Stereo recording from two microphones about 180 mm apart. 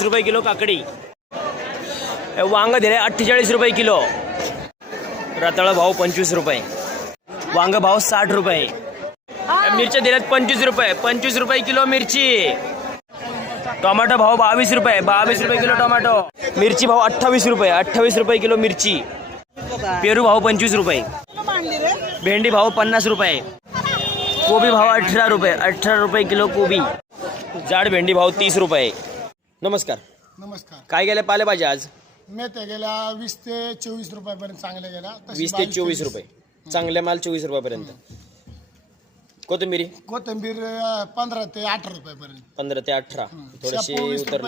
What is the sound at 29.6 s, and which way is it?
Speech, 30° right (ahead or behind).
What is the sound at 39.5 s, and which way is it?
A man's voice, 35° right (ahead or behind).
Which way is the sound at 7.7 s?
15° left (ahead or behind).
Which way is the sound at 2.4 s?
10° left (ahead or behind).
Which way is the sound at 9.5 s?
20° right (ahead or behind).